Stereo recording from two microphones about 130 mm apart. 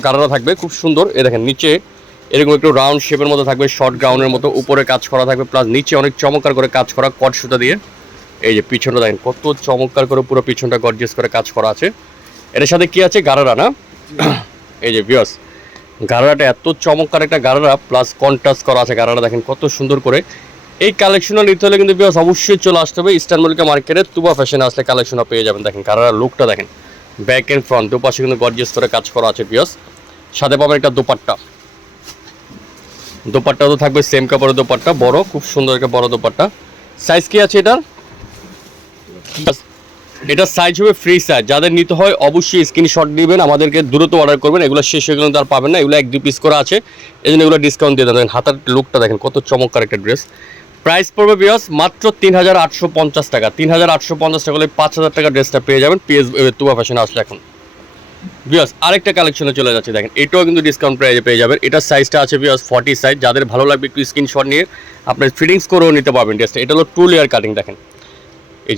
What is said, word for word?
কালারটা থাকবে খুব সুন্দর। এ দেখেন নিচে এরকম একটু রাউন্ড শেপের মতো থাকবে, শর্ট গাউনের মতো উপরে কাজ করা থাকবে, প্লাস নিচে অনেক চমৎকার করে কাজ করা কট সুতা দিয়ে। এই যে পিছনটা দেখেন কত চমৎকার করে পুরো পিছনটা গর্জিয়াস করে কাজ করা আছে। এর সাথে কি আছে গারারা না, এই যে ভিউয়ার্স গারারাটা এত চমৎকার একটা গারারা প্লাস কন্ট্রাস্ট করা আছে। গারারা দেখেন কত সুন্দর করে। এই কালেকশনটা নিতে হলে কিন্তু ভিউয়ার্স অবশ্যই চলে আসতে হবে ইস্টার্ন মল্লিকা মার্কেটে তুবা ফ্যাশনে আসলে কালেকশনটা পেয়ে যাবেন। দেখেন গারারার লুকটা দেখেন, ব্যাক এন্ড ফ্রন্ট দুপাশে কিন্তু গর্জিয়াস করে কাজ করা আছে ভিউয়ার্স। সাথে পাবেন একটা দোপাট্টা, দোপাট্টা তো থাকবে সেম কাপড়ের দোপাট্টা, বড় খুব সুন্দর একটা বড় দোপাট্টা। সাইজ কি আছে এটার? এটা সাইজ হবে ফ্রি সাইজ। যাদের নিতে হয় অবশ্যই স্ক্রিনশট দিবেন, আমাদেরকে দ্রুত অর্ডার করবেন। এগুলো শেষ হয়ে গেলে আর পাবেন না, এগুলো এক দুই পিস করা আছে, এই জন্য এগুলো ডিসকাউন্ট দিয়ে দেবেন। হাতার লুকটা দেখেন কত চমৎকার একটা ড্রেস। প্রাইস পড়বে ভিউয়ার্স মাত্র তিন হাজার আটশো পঞ্চাশ টাকা। তিন হাজার আটশো পঞ্চাশ টাকা হলে পাঁচ হাজার টাকা ড্রেসটা পেয়ে যাবেন পিএস তুবা ফ্যাশনে আসলে। এখন ভিউয়ার্স আরেকটা কালেকশনে চলে যাচ্ছে, দেখেন এটাও কিন্তু ডিসকাউন্ট প্রাইসে পেয়ে যাবেন। এটার সাইজটা আছে ভিউয়ার্স ফর্টি সাইজ। যাদের ভালো লাগবে একটু স্ক্রিনশট নিয়ে আপনার ফিটিংস করেও নিতে পারবেন ড্রেসটা। এটা হলো টু লেয়ার কাটিং, দেখেন এই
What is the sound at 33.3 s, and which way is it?
Speech, 5° left (ahead or behind).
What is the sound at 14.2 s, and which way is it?
Speech, 15° left (ahead or behind).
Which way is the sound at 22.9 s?
5° left (ahead or behind).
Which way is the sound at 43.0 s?
25° right (ahead or behind).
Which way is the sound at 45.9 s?
Centre (ahead or behind).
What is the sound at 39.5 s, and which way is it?
Speech, centre (ahead or behind).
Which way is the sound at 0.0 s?
10° left (ahead or behind).